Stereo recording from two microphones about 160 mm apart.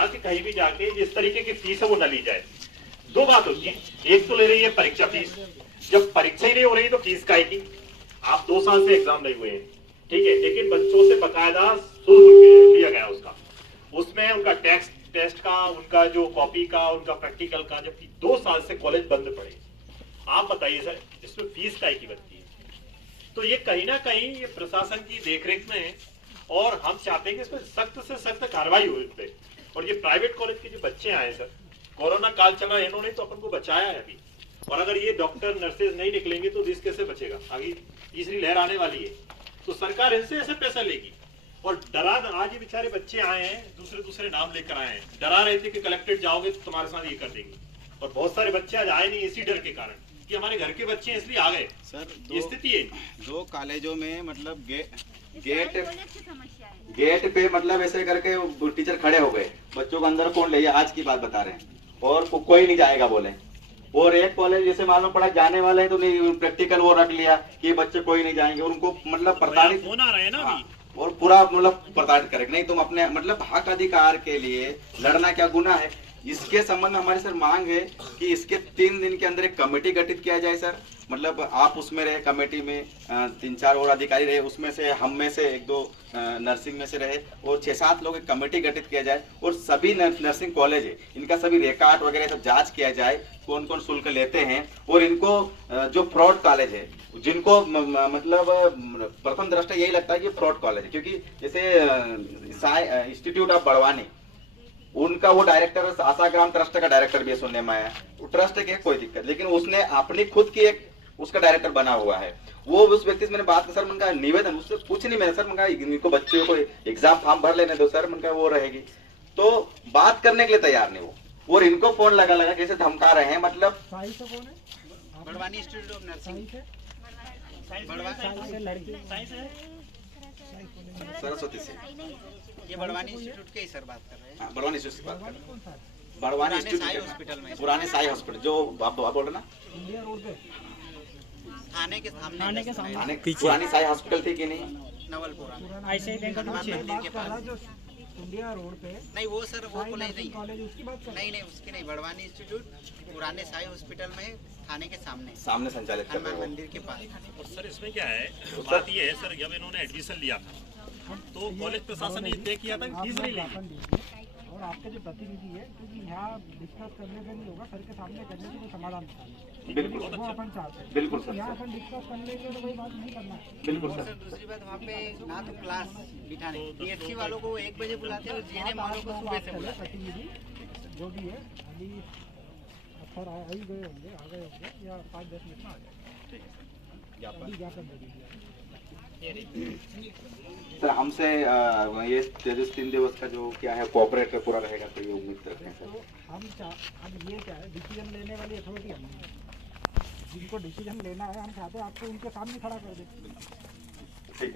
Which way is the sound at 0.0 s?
45° left (ahead or behind).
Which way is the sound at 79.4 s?
45° left (ahead or behind).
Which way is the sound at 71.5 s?
45° left (ahead or behind).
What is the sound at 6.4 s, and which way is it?
Speech, 35° left (ahead or behind).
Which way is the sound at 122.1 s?
45° left (ahead or behind).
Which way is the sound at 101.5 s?
50° left (ahead or behind).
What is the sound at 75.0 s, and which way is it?
A man's voice, 40° left (ahead or behind).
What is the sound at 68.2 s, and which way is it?
A man's voice, 40° left (ahead or behind).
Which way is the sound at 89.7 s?
40° left (ahead or behind).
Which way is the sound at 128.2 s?
55° left (ahead or behind).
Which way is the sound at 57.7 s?
40° left (ahead or behind).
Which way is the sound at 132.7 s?
5° right (ahead or behind).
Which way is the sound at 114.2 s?
55° left (ahead or behind).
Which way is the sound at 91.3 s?
40° left (ahead or behind).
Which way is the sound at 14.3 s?
50° left (ahead or behind).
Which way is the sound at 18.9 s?
45° left (ahead or behind).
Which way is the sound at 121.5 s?
60° left (ahead or behind).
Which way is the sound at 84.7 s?
40° left (ahead or behind).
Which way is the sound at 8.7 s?
30° left (ahead or behind).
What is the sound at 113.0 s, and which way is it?
A man's voice, 40° left (ahead or behind).